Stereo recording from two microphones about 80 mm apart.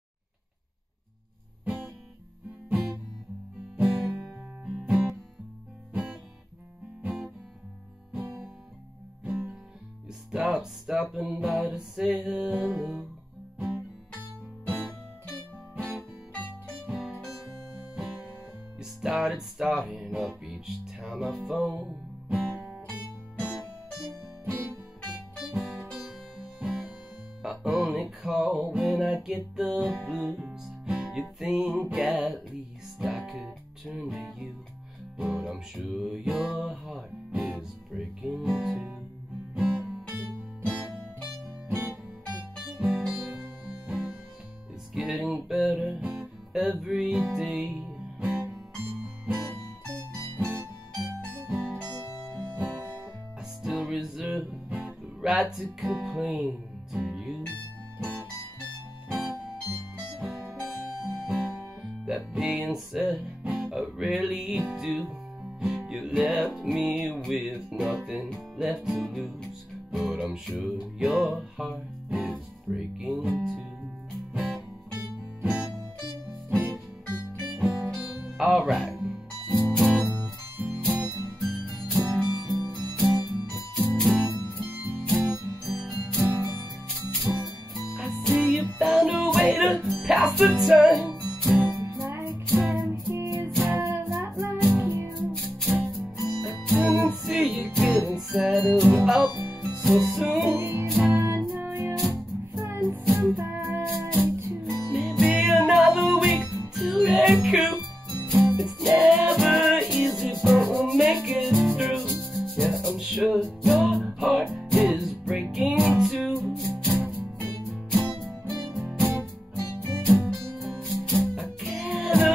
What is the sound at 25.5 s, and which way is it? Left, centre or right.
Music, centre.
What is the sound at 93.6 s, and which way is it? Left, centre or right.
Music, right.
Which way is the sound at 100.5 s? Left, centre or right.
Right.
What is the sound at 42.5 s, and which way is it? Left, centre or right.
Music, centre.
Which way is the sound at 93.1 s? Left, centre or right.
Right.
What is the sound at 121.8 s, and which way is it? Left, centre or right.
Music, centre.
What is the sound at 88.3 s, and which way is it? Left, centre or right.
Music, centre.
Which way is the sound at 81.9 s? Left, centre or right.
Centre.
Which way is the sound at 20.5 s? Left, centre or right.
Centre.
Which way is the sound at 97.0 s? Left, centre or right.
Centre.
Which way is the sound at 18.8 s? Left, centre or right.
Centre.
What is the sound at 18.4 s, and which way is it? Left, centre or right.
Music, right.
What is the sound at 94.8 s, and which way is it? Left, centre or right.
Music, right.